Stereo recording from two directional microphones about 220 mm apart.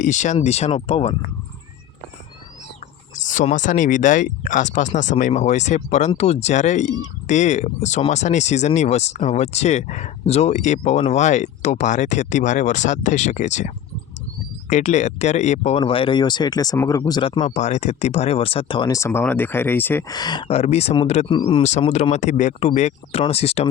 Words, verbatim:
ઈશાન દિશાનો પવન ચોમાસાની વિદાય આસપાસના સમયમાં હોય છે, પરંતુ જ્યારે તે ચોમાસાની સિઝનની વચ્ચે જો એ પવન વાય તો ભારેથી અતિ ભારે વરસાદ થઈ શકે છે। એટલે અત્યારે એ પવન વાઈ રહ્યો છે, એટલે સમગ્ર ગુજરાતમાં ભારેથી અતિ ભારે વરસાદ થવાની સંભાવના દેખાઈ રહી છે। અરબી સમુદ્ર સમુદ્રમાંથી બેક ટુ બેક ત્રણ સિસ્ટમ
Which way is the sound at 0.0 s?
35° left (ahead or behind).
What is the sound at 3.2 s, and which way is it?
Speech, 35° left (ahead or behind).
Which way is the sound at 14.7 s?
30° left (ahead or behind).